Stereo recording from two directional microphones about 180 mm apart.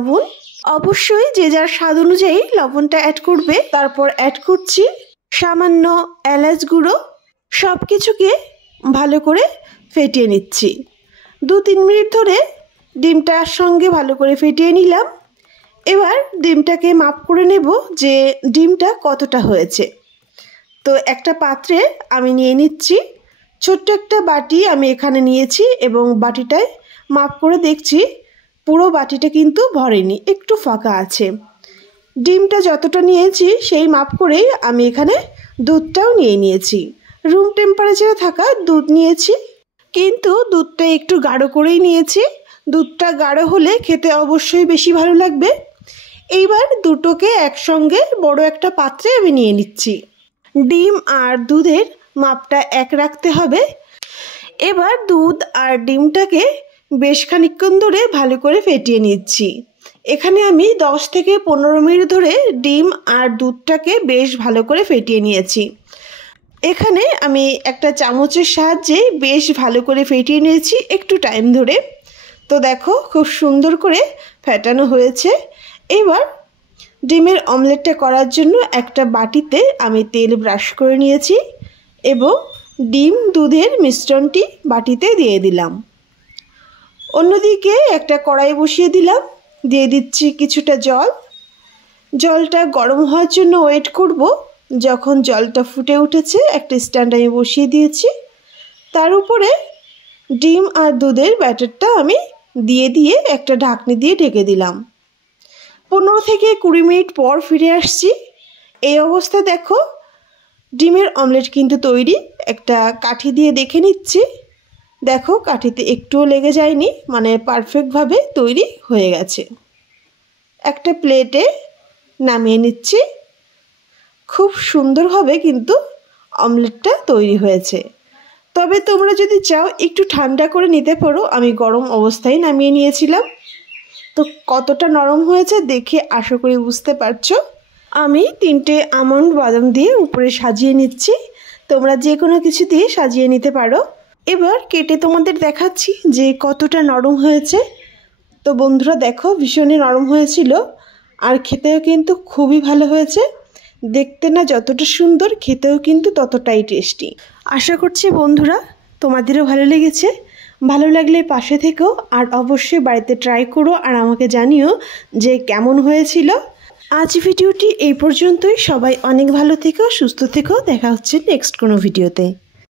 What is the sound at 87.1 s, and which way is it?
A woman's voice, 35° right (ahead or behind).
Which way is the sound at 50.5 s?
55° right (ahead or behind).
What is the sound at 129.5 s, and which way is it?
A woman's voice, 40° right (ahead or behind).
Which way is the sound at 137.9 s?
50° right (ahead or behind).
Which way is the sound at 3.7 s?
35° right (ahead or behind).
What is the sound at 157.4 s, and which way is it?
A woman's voice, 65° right (ahead or behind).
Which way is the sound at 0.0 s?
45° right (ahead or behind).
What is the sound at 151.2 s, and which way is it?
A woman's voice, 30° right (ahead or behind).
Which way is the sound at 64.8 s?
45° right (ahead or behind).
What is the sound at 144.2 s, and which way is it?
Speech, 55° right (ahead or behind).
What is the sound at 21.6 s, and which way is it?
Speech, 40° right (ahead or behind).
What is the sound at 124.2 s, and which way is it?
A woman's voice, 30° right (ahead or behind).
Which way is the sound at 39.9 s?
55° right (ahead or behind).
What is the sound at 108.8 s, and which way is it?
A woman's voice, 40° right (ahead or behind).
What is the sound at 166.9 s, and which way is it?
Speech, 50° right (ahead or behind).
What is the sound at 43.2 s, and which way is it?
Speech, 50° right (ahead or behind).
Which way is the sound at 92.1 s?
40° right (ahead or behind).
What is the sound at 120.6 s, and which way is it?
A woman's voice, 35° right (ahead or behind).